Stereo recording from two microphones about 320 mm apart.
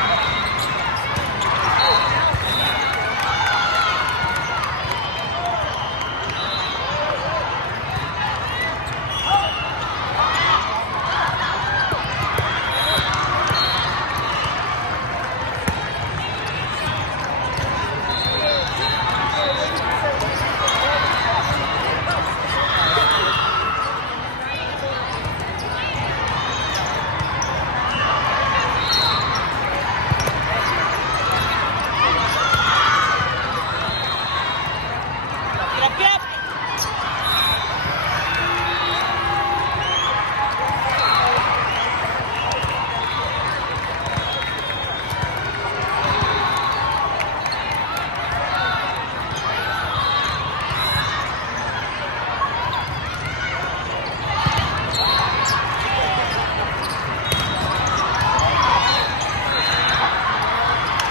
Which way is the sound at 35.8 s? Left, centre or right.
Centre.